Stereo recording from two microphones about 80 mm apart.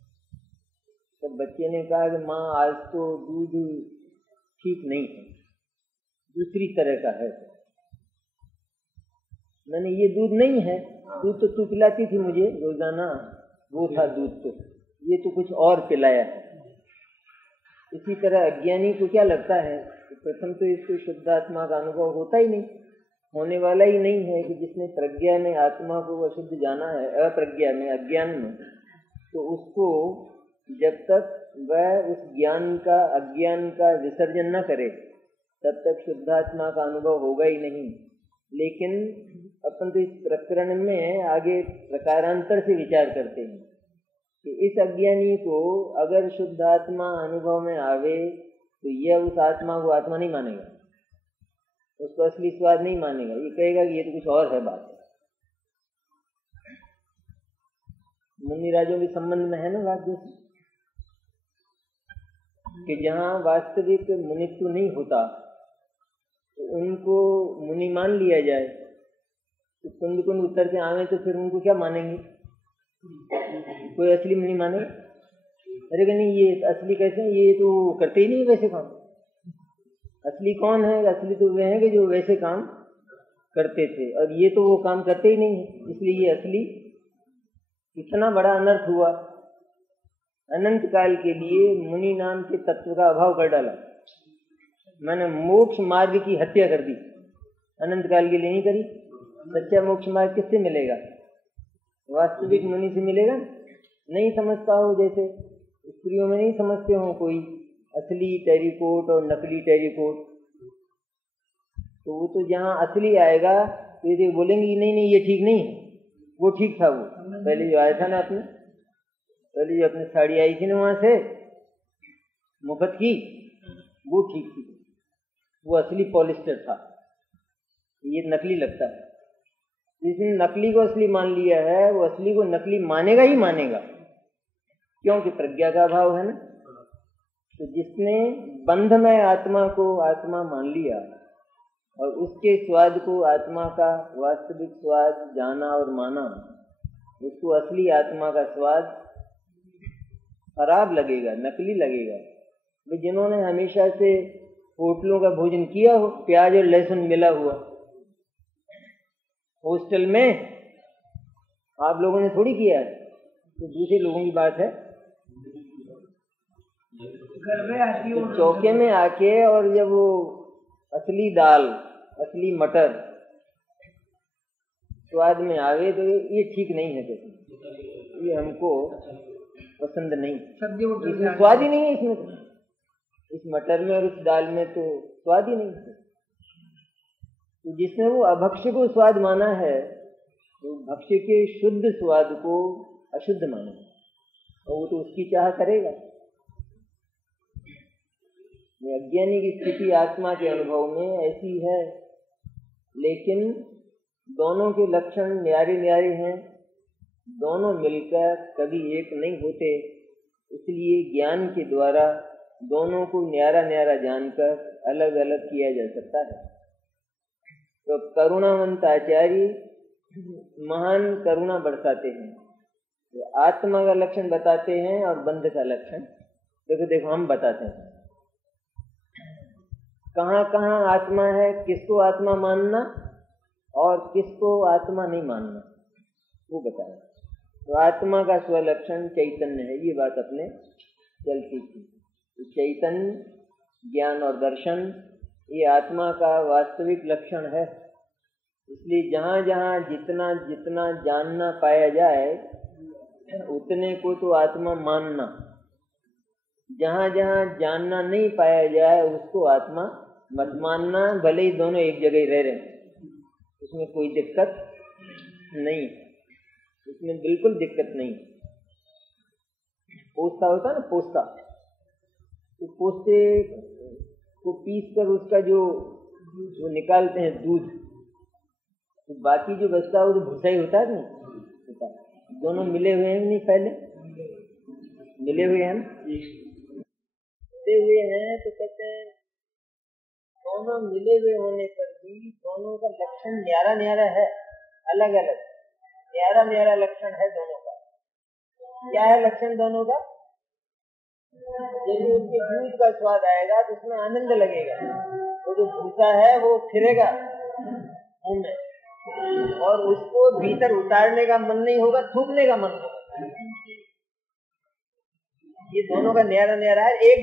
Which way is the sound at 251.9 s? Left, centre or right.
Right.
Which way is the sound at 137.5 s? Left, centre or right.
Right.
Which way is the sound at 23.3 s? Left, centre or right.
Right.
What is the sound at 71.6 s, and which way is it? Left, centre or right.
A man's voice, centre.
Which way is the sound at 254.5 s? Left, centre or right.
Right.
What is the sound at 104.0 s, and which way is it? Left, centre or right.
A man's voice, centre.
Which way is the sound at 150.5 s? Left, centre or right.
Centre.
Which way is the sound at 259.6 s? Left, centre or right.
Right.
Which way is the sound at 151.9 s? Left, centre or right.
Right.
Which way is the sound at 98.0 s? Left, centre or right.
Centre.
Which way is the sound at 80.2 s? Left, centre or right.
Right.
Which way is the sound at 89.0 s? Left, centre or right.
Right.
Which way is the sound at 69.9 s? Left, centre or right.
Centre.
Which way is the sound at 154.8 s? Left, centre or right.
Centre.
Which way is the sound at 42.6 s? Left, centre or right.
Centre.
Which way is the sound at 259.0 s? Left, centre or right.
Right.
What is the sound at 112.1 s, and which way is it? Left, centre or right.
A man's voice, centre.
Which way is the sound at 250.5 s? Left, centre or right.
Right.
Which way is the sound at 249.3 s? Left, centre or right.
Centre.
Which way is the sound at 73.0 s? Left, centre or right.
Right.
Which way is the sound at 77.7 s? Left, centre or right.
Centre.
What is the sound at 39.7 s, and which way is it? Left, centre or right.
A man's voice, right.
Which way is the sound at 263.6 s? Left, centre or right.
Centre.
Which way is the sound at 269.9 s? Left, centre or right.
Centre.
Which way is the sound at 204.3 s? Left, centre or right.
Centre.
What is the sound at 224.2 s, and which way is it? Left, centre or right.
Speech, centre.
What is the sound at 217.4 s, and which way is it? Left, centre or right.
A man's voice, centre.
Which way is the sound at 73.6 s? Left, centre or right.
Centre.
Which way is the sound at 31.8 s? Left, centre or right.
Right.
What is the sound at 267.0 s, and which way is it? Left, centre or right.
A man's voice, centre.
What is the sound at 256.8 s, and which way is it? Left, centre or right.
A man's voice, centre.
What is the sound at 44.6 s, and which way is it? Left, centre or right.
A man's voice, right.